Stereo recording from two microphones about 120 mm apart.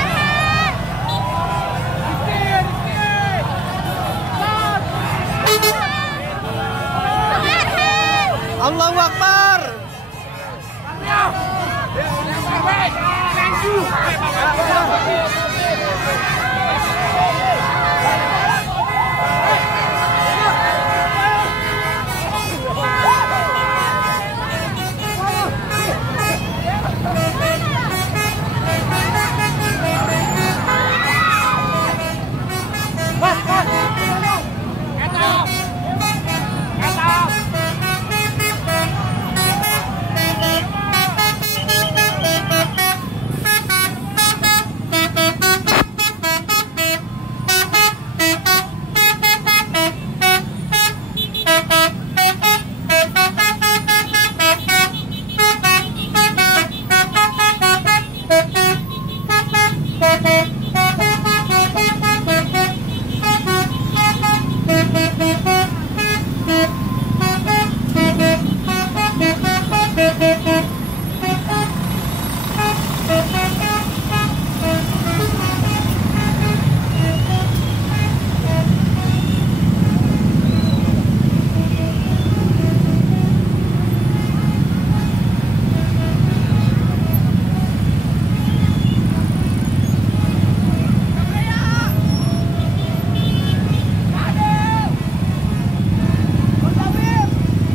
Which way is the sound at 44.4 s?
45° right (ahead or behind).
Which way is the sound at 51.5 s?
40° right (ahead or behind).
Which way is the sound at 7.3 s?
5° left (ahead or behind).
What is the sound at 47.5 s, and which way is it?
Vehicle, 60° right (ahead or behind).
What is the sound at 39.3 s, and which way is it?
Vehicle, 15° right (ahead or behind).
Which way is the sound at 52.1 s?
60° right (ahead or behind).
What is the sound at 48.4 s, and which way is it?
Vehicle, 50° right (ahead or behind).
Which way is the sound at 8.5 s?
15° right (ahead or behind).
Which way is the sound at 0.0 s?
5° right (ahead or behind).